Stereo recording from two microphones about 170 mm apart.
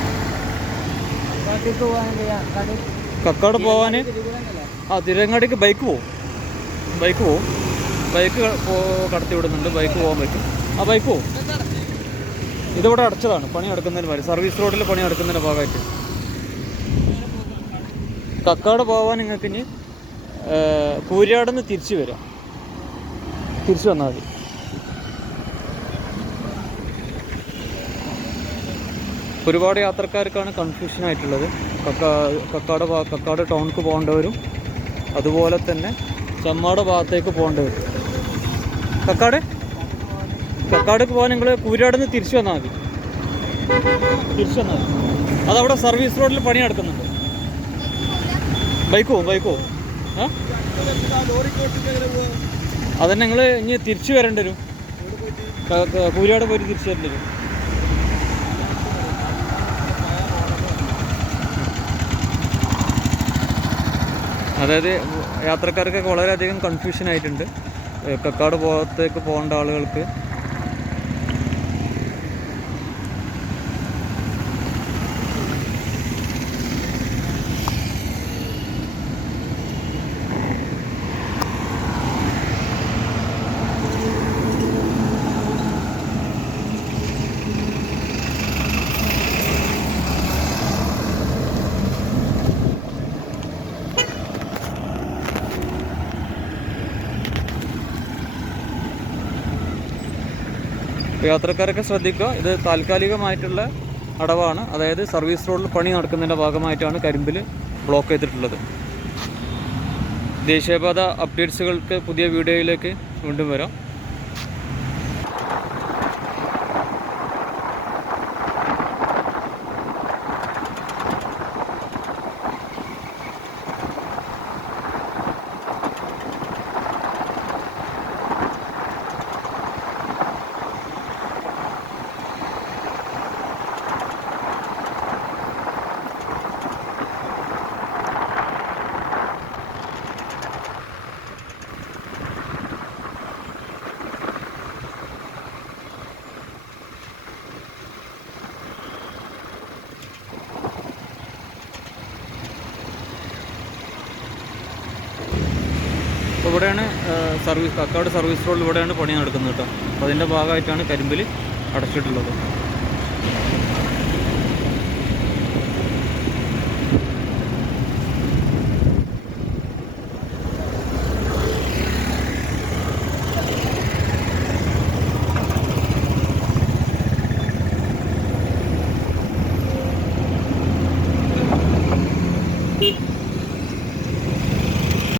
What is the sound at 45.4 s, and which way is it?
Speech, 30° left (ahead or behind).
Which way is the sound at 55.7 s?
35° left (ahead or behind).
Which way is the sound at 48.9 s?
25° left (ahead or behind).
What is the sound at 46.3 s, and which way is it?
Speech, 30° left (ahead or behind).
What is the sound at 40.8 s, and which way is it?
Speech, 10° left (ahead or behind).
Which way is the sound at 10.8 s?
30° left (ahead or behind).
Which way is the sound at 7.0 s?
10° left (ahead or behind).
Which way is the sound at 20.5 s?
Centre (ahead or behind).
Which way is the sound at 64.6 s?
10° left (ahead or behind).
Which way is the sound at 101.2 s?
5° left (ahead or behind).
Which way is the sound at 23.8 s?
15° right (ahead or behind).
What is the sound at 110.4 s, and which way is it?
Speech, 10° left (ahead or behind).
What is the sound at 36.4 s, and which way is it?
Speech, 35° left (ahead or behind).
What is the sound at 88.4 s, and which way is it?
Vehicle, 50° left (ahead or behind).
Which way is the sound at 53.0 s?
25° left (ahead or behind).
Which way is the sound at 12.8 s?
20° left (ahead or behind).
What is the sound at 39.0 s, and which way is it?
Speech, 15° left (ahead or behind).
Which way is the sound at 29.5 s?
5° left (ahead or behind).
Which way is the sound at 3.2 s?
25° left (ahead or behind).